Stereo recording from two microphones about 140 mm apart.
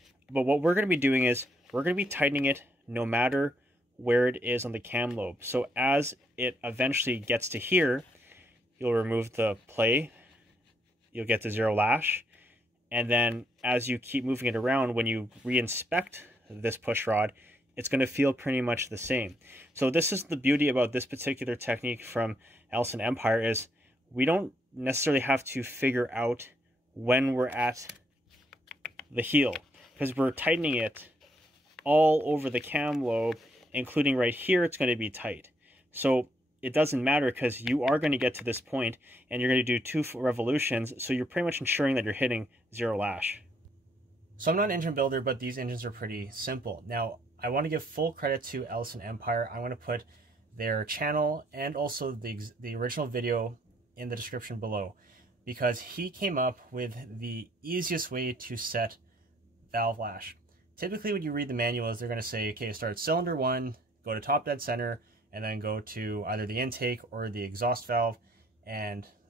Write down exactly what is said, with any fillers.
But what we're going to be doing is we're going to be tightening it no matter where it is on the cam lobe. So as it eventually gets to here, you'll remove the play, you'll get to zero lash, and then as you keep moving it around, when you re-inspect this push rod, it's going to feel pretty much the same. So this is the beauty about this particular technique from Ellison Empire, is we don't necessarily have to figure out when we're at the heel, because we're tightening it all over the cam lobe, including right here. It's going to be tight. So it doesn't matter, because you are going to get to this point and you're going to do two revolutions, so you're pretty much ensuring that you're hitting zero lash. So I'm not an engine builder, but these engines are pretty simple. Now, I want to give full credit to Ellison Empire. I want to put their channel and also the, the original video in the description below, because he came up with the easiest way to set valve lash. Typically when you read the manuals, they're going to say, okay, start cylinder one, go to top dead center, and then go to either the intake or the exhaust valve, and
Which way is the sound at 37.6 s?
5° right (ahead or behind).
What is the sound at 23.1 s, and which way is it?
Speech, 15° right (ahead or behind).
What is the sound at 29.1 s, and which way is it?
Speech, 10° right (ahead or behind).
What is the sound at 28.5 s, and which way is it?
Typing, 5° left (ahead or behind).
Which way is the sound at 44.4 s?
85° right.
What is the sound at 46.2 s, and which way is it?
Speech, 90° right.